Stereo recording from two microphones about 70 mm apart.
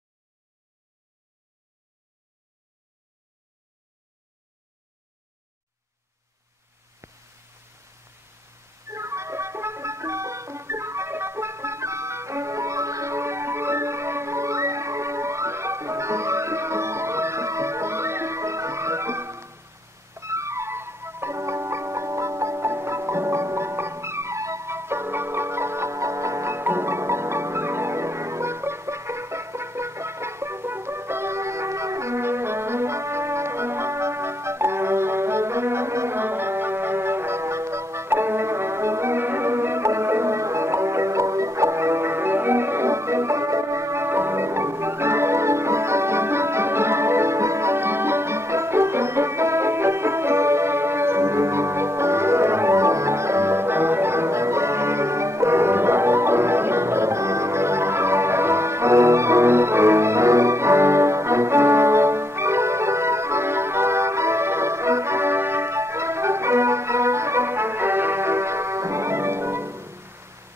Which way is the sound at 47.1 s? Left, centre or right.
Right.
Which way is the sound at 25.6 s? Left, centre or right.
Right.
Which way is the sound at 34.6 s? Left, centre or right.
Right.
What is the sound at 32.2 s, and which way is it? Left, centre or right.
Brass instrument, right.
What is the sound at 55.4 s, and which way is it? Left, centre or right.
Music, right.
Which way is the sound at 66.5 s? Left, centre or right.
Right.